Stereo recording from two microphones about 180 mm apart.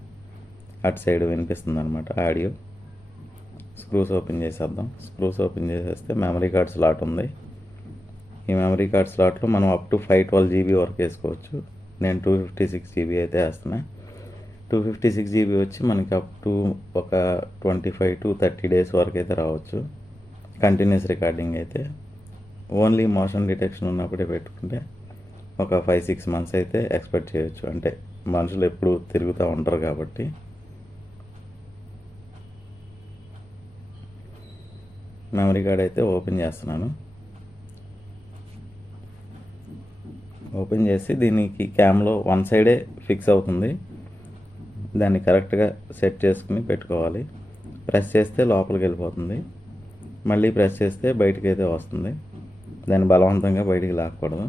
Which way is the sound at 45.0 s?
10° left (ahead or behind).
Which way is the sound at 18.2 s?
15° left (ahead or behind).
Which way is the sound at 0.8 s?
15° left (ahead or behind).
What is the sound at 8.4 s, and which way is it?
Speech, 15° left (ahead or behind).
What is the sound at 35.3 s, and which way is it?
Speech, 15° left (ahead or behind).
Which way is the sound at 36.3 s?
15° left (ahead or behind).